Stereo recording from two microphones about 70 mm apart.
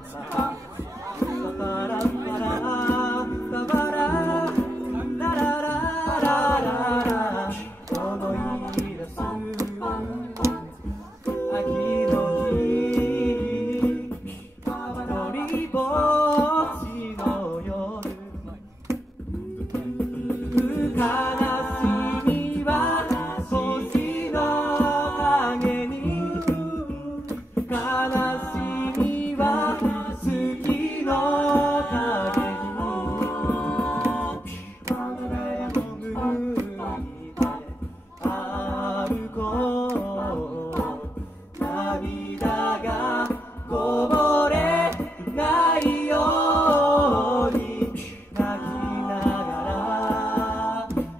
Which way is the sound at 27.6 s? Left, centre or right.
Left.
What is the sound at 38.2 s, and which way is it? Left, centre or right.
Music, left.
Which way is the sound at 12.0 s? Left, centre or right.
Left.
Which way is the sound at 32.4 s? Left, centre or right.
Left.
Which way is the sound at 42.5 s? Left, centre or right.
Left.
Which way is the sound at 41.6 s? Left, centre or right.
Left.